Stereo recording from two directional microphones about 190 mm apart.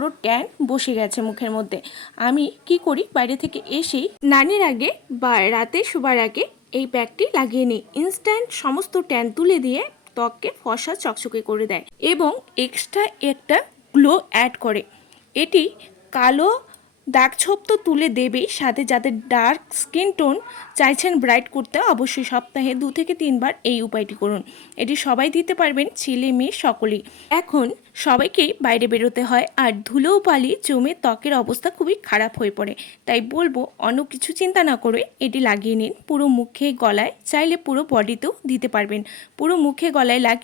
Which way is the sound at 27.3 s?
30° left (ahead or behind).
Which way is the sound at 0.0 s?
30° left (ahead or behind).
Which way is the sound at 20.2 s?
40° left (ahead or behind).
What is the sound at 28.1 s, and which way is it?
Speech, 45° left (ahead or behind).